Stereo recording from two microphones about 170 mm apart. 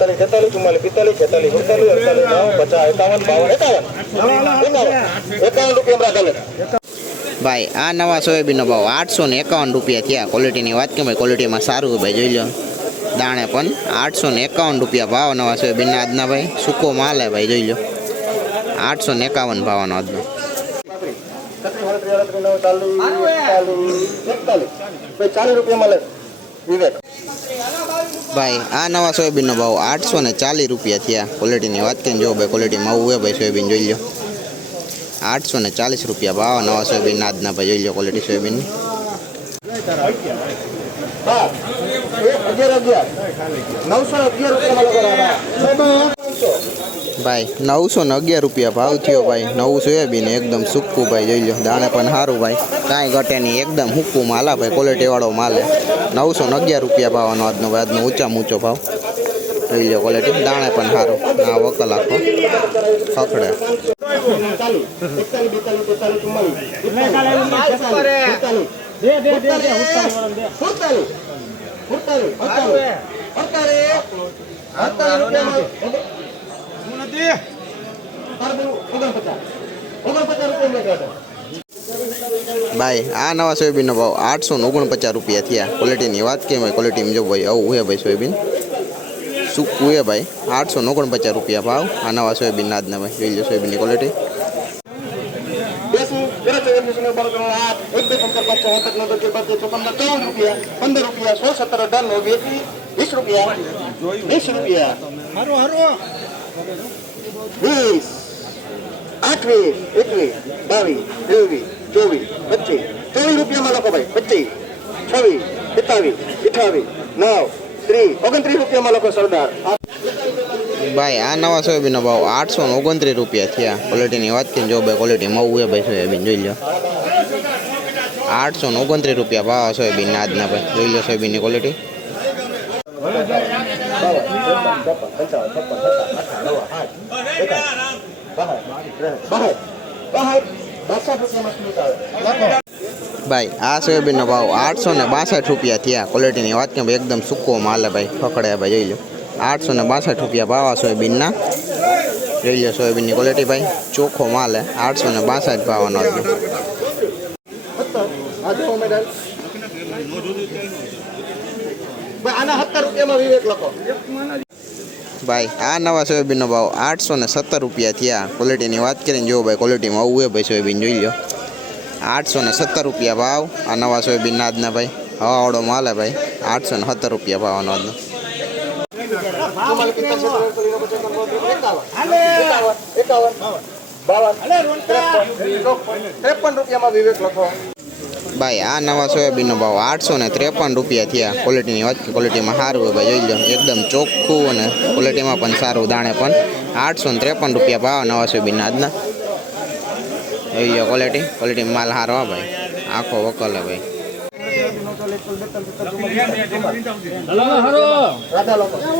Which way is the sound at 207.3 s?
35° right (ahead or behind).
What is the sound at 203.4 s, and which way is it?
Speech, 5° left (ahead or behind).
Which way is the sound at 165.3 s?
5° left (ahead or behind).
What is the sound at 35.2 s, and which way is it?
Speech, centre (ahead or behind).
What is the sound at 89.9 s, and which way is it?
Speech, centre (ahead or behind).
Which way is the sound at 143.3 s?
5° left (ahead or behind).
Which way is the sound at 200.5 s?
10° left (ahead or behind).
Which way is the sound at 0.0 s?
40° left (ahead or behind).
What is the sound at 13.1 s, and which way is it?
Speech, 5° right (ahead or behind).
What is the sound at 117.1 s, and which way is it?
A man's voice, 15° left (ahead or behind).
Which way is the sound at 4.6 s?
35° left (ahead or behind).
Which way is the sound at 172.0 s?
10° right (ahead or behind).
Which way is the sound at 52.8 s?
25° right (ahead or behind).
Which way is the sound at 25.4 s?
15° right (ahead or behind).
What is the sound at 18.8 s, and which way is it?
Speech, centre (ahead or behind).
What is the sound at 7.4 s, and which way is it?
Speech, 5° right (ahead or behind).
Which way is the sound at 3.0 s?
40° left (ahead or behind).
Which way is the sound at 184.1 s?
15° left (ahead or behind).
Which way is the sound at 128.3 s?
5° left (ahead or behind).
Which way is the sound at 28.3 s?
5° left (ahead or behind).